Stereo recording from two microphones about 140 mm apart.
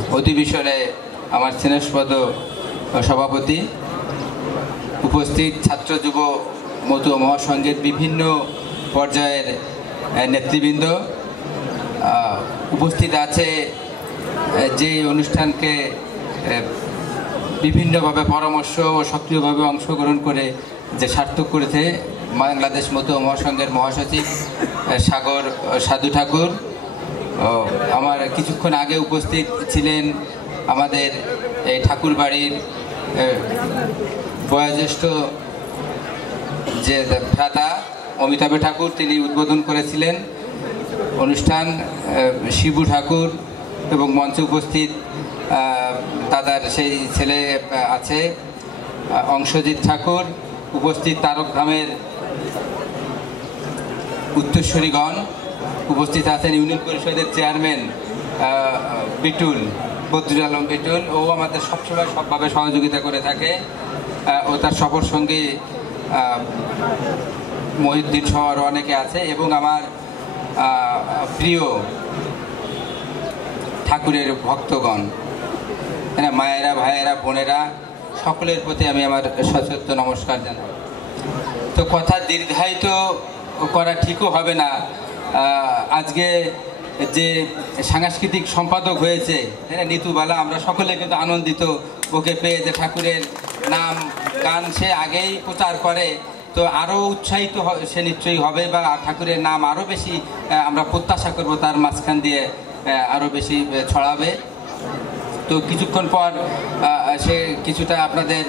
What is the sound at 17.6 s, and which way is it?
A man's voice, 30° left (ahead or behind).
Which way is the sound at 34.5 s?
25° left (ahead or behind).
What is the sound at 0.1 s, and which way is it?
A man's voice, 25° left (ahead or behind).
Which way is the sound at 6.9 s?
25° left (ahead or behind).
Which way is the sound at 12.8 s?
25° left (ahead or behind).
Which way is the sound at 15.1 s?
25° left (ahead or behind).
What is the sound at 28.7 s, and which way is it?
A man's voice, 30° left (ahead or behind).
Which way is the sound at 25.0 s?
30° left (ahead or behind).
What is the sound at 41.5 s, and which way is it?
A man's voice, 20° left (ahead or behind).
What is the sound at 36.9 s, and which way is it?
A man's voice, 25° left (ahead or behind).